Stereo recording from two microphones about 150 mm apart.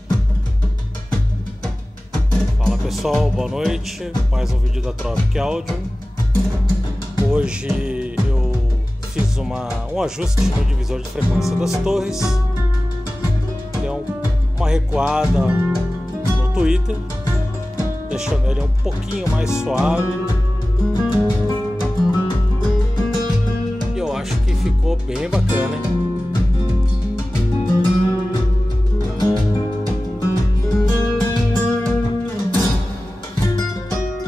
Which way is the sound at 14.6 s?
5° right (ahead or behind).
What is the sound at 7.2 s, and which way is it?
Speech, 5° right (ahead or behind).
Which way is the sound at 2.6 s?
Centre (ahead or behind).